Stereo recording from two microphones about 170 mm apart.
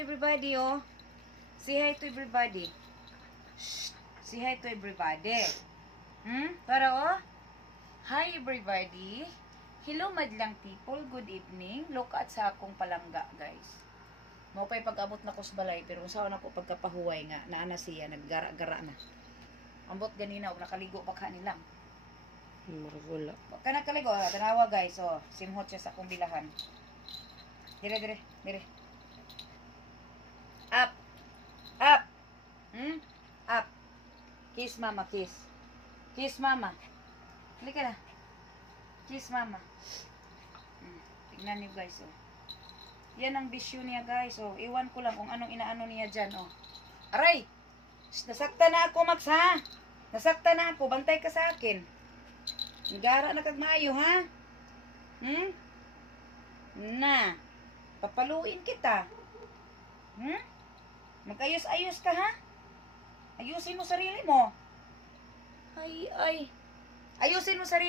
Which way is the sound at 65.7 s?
30° right (ahead or behind).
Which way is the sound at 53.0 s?
30° right (ahead or behind).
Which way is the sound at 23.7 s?
20° right (ahead or behind).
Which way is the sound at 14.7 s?
25° right (ahead or behind).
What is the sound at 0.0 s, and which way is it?
A woman's voice, 25° right (ahead or behind).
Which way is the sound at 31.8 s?
10° right (ahead or behind).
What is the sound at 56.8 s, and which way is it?
A woman's voice, 35° right (ahead or behind).